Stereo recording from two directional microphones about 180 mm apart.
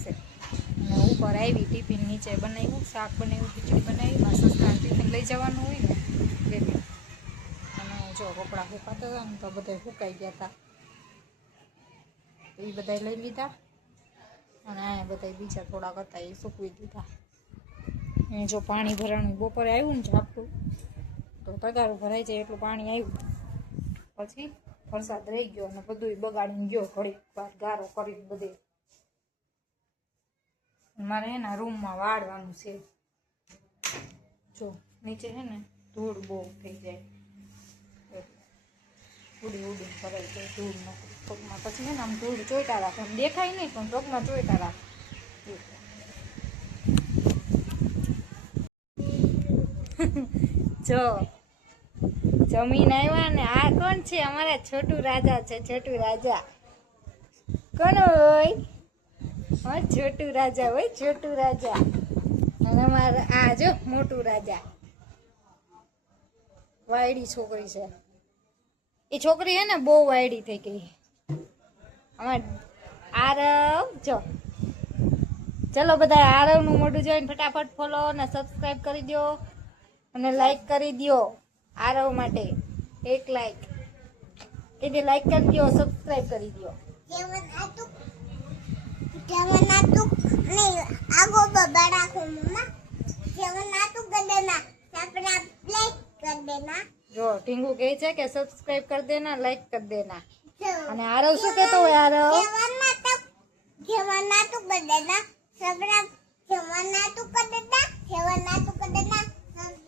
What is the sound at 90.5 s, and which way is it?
Babbling, 10° left (ahead or behind).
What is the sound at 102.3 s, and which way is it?
Babbling, centre (ahead or behind).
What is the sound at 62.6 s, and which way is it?
Speech, 35° right (ahead or behind).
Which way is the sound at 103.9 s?
10° left (ahead or behind).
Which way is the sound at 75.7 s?
10° right (ahead or behind).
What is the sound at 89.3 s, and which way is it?
Child singing, 35° left (ahead or behind).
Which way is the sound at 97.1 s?
Centre (ahead or behind).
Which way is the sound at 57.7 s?
15° right (ahead or behind).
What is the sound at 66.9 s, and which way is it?
A woman's voice, 50° right (ahead or behind).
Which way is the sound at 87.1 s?
20° left (ahead or behind).